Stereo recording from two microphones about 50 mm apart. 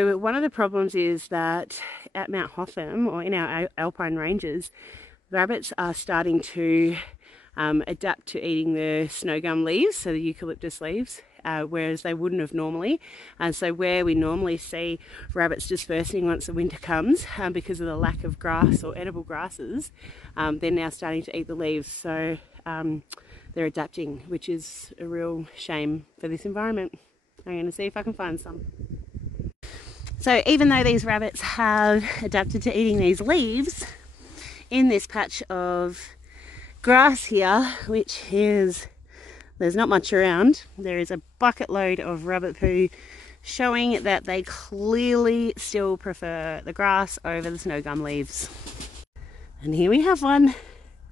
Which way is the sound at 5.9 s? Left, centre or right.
Right.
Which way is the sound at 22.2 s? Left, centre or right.
Right.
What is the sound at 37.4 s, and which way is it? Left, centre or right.
Speech, right.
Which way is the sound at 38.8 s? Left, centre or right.
Centre.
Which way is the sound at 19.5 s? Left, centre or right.
Centre.